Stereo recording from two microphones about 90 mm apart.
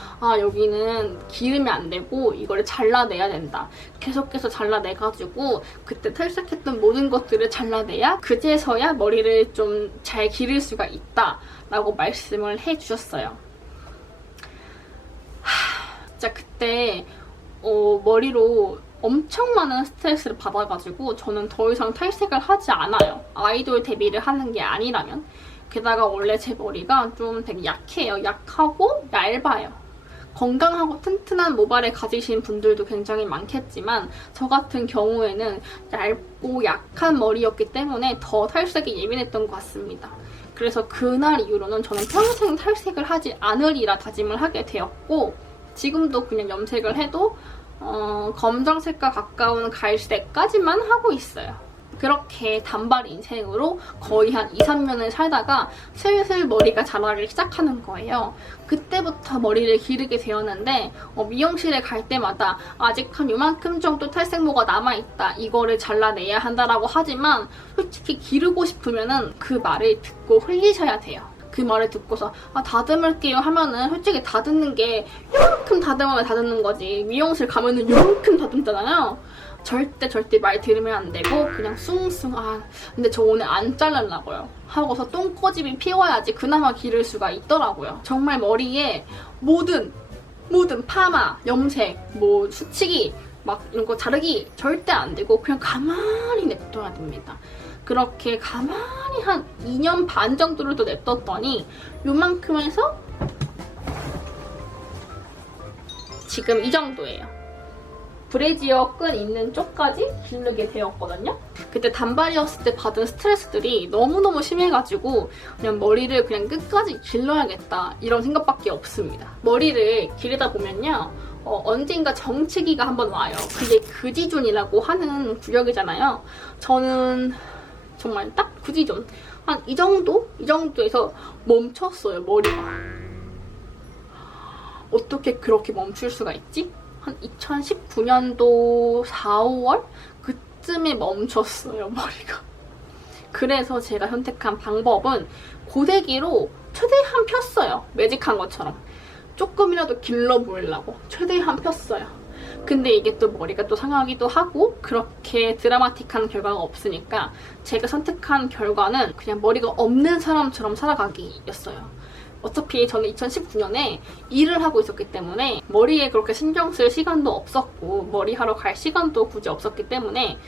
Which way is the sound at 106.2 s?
Centre (ahead or behind).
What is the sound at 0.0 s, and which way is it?
A woman's voice, centre (ahead or behind).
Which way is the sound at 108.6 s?
15° left (ahead or behind).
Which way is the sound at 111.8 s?
5° left (ahead or behind).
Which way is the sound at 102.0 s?
10° right (ahead or behind).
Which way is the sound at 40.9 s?
Centre (ahead or behind).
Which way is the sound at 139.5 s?
15° right (ahead or behind).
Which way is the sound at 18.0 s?
5° left (ahead or behind).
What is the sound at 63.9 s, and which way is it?
A woman's voice, centre (ahead or behind).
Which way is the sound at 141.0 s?
Centre (ahead or behind).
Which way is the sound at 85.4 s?
5° left (ahead or behind).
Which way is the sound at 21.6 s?
5° left (ahead or behind).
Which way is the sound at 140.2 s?
5° right (ahead or behind).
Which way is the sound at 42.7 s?
Centre (ahead or behind).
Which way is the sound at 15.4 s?
Centre (ahead or behind).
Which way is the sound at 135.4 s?
5° right (ahead or behind).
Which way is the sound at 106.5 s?
Centre (ahead or behind).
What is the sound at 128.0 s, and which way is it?
A woman's voice, 15° right (ahead or behind).